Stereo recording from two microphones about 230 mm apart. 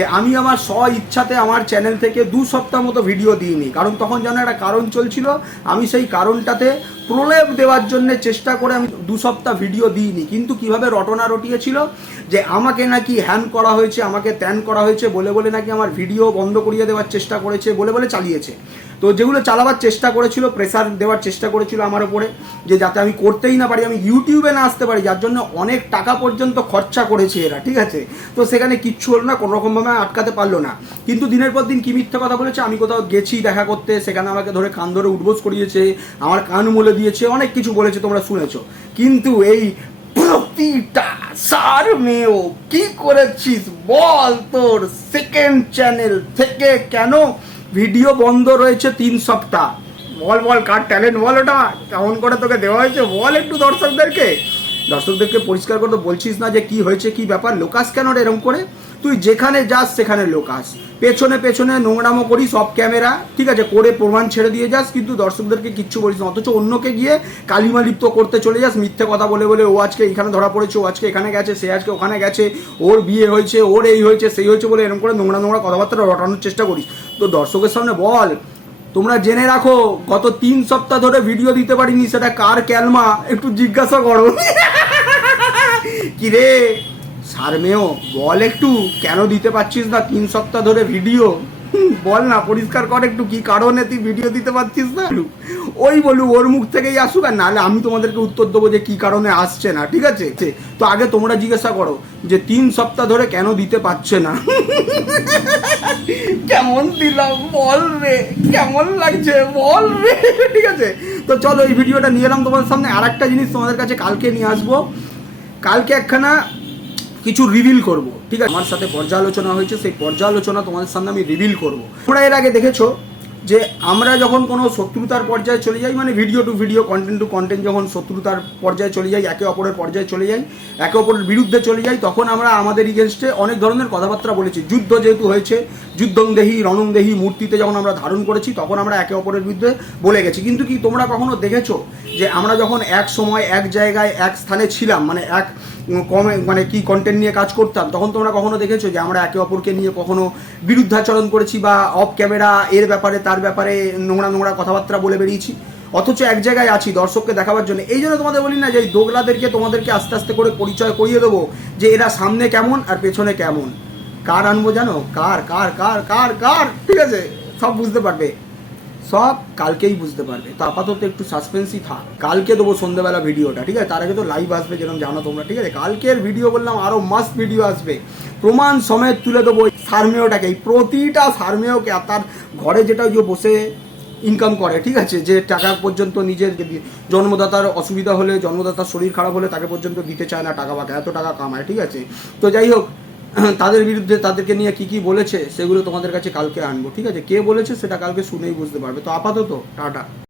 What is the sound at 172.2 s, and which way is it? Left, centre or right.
Speech, centre.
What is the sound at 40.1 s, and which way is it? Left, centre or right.
Throat clearing, centre.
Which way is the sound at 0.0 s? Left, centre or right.
Centre.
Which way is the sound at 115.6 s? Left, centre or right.
Centre.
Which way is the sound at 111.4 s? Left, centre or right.
Centre.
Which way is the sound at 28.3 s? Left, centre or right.
Centre.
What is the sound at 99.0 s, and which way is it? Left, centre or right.
A man's voice, centre.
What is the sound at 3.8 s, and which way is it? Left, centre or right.
Speech, centre.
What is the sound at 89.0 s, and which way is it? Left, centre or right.
A man's voice, centre.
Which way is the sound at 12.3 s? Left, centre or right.
Centre.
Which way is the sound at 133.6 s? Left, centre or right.
Centre.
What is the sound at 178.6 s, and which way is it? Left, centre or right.
Speech, centre.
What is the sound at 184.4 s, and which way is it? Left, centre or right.
Speech, centre.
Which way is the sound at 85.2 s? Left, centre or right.
Centre.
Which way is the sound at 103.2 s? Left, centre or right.
Centre.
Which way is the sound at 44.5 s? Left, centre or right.
Centre.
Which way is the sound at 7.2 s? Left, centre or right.
Centre.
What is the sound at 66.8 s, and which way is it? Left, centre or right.
Speech, centre.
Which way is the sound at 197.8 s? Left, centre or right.
Centre.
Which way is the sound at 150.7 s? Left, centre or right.
Centre.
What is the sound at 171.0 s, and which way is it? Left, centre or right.
Speech, centre.